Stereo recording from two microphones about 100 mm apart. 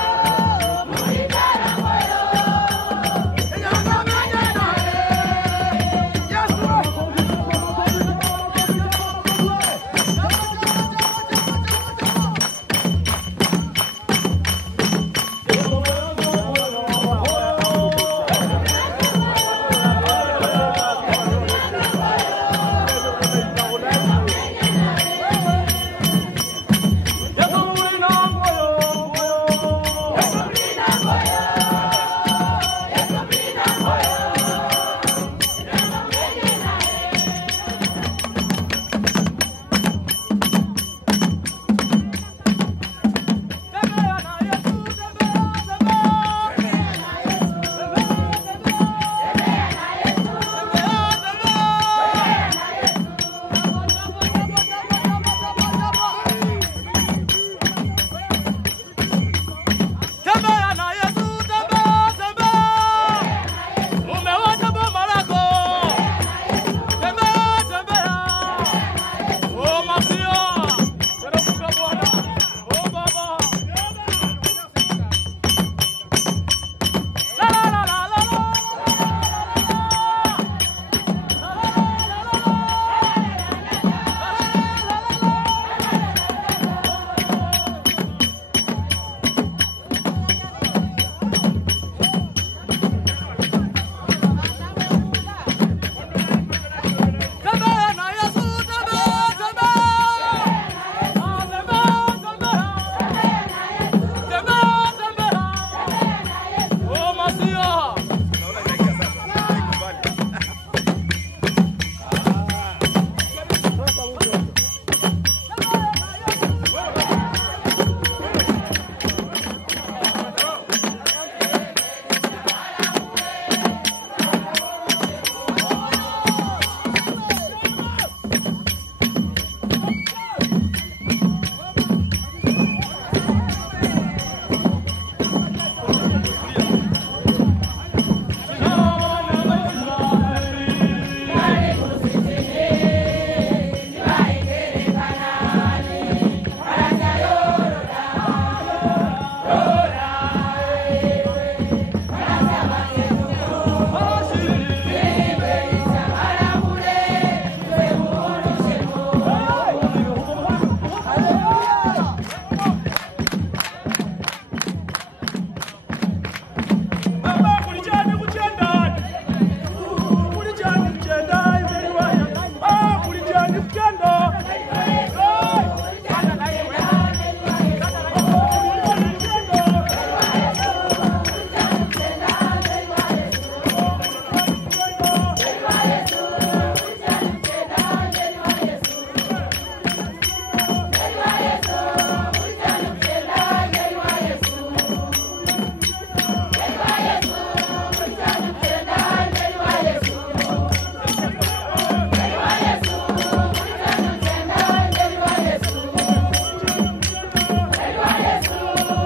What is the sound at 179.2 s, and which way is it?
Music, 10° left (ahead or behind).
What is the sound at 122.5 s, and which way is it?
Music, 15° right (ahead or behind).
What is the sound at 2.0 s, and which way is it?
Music, 40° left (ahead or behind).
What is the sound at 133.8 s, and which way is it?
Music, 20° right (ahead or behind).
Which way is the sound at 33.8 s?
45° left (ahead or behind).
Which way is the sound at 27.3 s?
45° right (ahead or behind).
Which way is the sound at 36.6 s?
45° left (ahead or behind).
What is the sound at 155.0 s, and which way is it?
Music, 20° right (ahead or behind).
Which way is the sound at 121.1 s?
15° right (ahead or behind).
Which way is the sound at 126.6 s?
15° right (ahead or behind).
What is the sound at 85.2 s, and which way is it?
Music, 20° left (ahead or behind).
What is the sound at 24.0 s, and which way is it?
Music, 25° left (ahead or behind).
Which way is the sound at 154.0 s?
15° left (ahead or behind).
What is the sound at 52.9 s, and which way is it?
Music, 15° left (ahead or behind).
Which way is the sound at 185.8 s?
20° left (ahead or behind).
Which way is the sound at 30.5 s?
15° left (ahead or behind).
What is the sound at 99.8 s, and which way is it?
Music, centre (ahead or behind).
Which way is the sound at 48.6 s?
15° left (ahead or behind).